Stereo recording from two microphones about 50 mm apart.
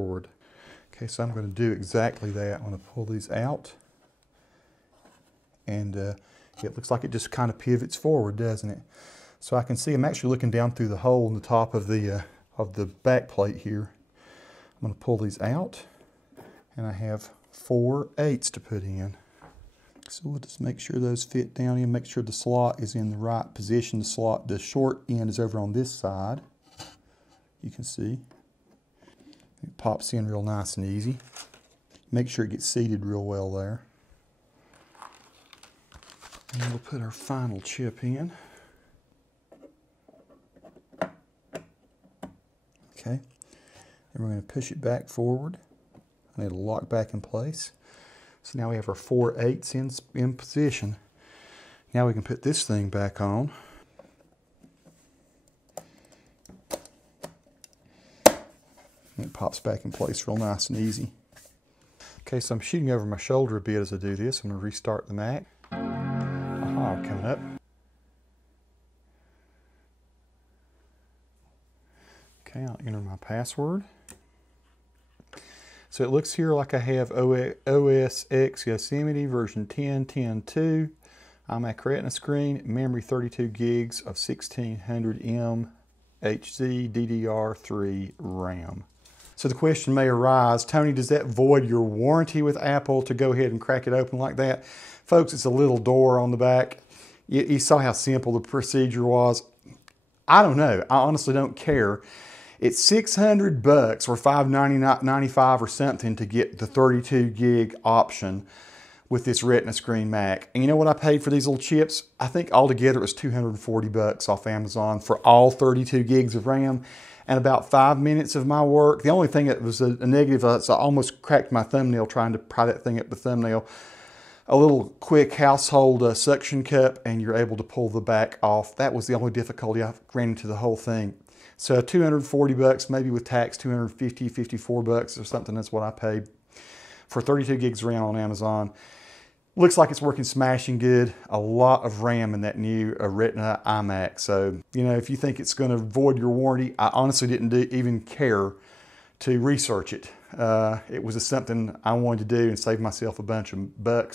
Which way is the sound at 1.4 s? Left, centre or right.
Centre.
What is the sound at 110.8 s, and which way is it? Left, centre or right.
Speech, centre.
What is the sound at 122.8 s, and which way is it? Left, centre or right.
Speech, centre.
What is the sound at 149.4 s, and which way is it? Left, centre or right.
Speech, centre.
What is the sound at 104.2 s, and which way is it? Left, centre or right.
Speech, centre.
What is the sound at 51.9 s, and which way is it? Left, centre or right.
Speech, centre.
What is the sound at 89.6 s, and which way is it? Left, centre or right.
Speech, left.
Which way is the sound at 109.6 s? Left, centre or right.
Centre.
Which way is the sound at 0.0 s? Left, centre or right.
Centre.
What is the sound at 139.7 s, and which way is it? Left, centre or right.
Speech, centre.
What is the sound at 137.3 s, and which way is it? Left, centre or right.
Speech, centre.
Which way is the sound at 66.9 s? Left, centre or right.
Centre.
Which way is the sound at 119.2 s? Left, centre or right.
Left.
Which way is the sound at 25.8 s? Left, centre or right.
Left.